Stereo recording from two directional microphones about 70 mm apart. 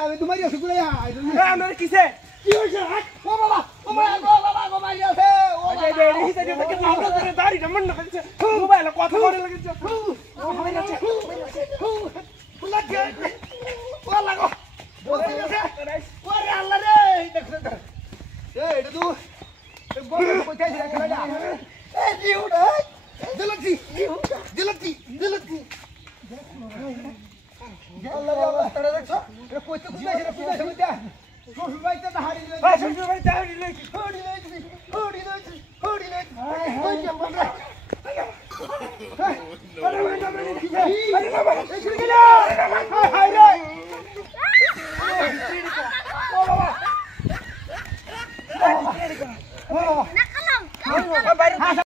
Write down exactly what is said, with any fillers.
আমি তোমারই আছে গুলাই আই আমার কিসে কি হইছে ও বাবা ও বাবা ও বাবা ও মাইয়া আছে ও বাবা এই হিসা দিয়ে থেকে মামলা করে দাড়ি জমন না করছে মোবাইল কথা বলে লাগছে ও হই যাচ্ছে লাগে ও লাগো ওরে আল্লাহ রে দেখো এই এটা তো এই বড় কইতাই রে খেলা এই দিউডা দিলতি দিলতি দিলতি আল্লাহ বাবা তারা দেখছো এ কইতে কইতাই রে পিতা সমিতা শ্বশুর ভাইতে হাড়ি লই এই শ্বশুর ভাইতে হাড়ি লই হাড়ি লই হাড়ি লই হাড়ি লই ওই যে বাবা আরে ওই না মানে কি যায় আরে বাবা এই শুনে গেল হাই রে ও বাবা ও বাবা না কালাম বাইরে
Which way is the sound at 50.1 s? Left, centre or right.
Left.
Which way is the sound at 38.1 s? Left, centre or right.
Centre.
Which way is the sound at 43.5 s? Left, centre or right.
Centre.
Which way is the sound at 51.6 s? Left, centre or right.
Centre.